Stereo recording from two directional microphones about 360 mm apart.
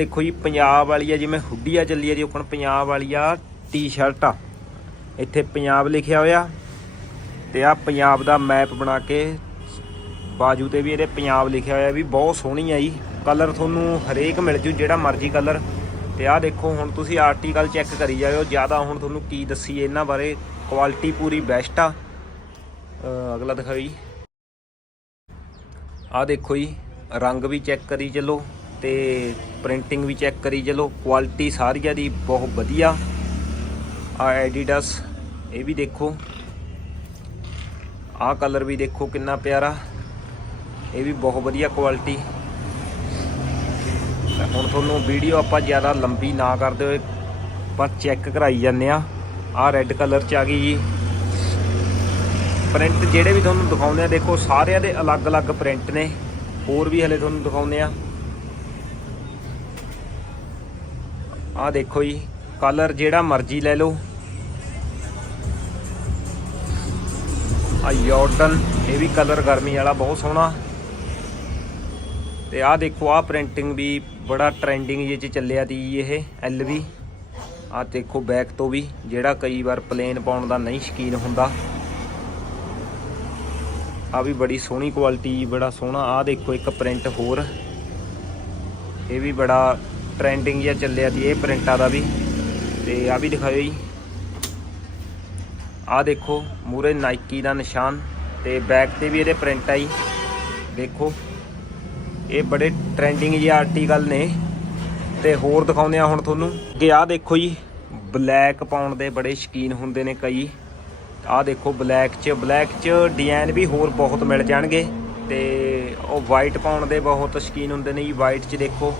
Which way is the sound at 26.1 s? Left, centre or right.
Centre.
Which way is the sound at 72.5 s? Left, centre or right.
Centre.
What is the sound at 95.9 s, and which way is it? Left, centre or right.
Speech, centre.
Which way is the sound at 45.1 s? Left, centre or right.
Centre.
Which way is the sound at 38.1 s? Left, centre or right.
Centre.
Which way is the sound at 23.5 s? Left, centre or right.
Centre.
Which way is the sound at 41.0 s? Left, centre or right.
Centre.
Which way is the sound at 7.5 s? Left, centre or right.
Centre.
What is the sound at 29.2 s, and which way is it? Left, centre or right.
Speech, left.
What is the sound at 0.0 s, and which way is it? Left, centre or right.
Speech, centre.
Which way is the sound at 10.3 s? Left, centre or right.
Centre.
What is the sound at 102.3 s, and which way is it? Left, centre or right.
Speech, centre.